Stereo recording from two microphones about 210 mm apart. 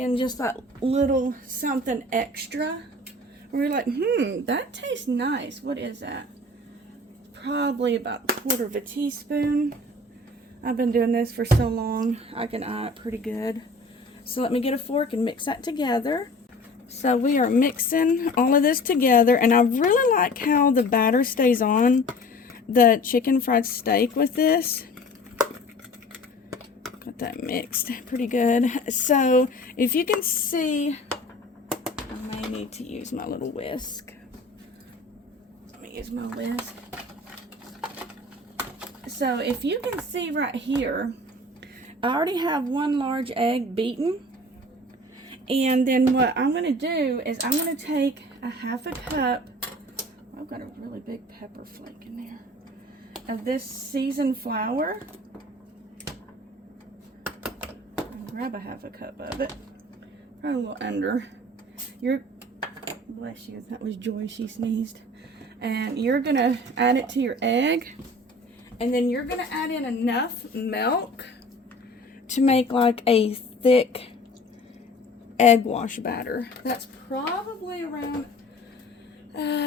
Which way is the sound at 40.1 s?
60° right (ahead or behind).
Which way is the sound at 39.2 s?
55° right (ahead or behind).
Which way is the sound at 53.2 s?
45° right (ahead or behind).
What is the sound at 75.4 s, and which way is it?
A woman's voice, 30° left (ahead or behind).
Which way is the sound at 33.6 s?
20° left (ahead or behind).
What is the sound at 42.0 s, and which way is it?
A woman's voice, 20° right (ahead or behind).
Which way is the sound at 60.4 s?
55° right (ahead or behind).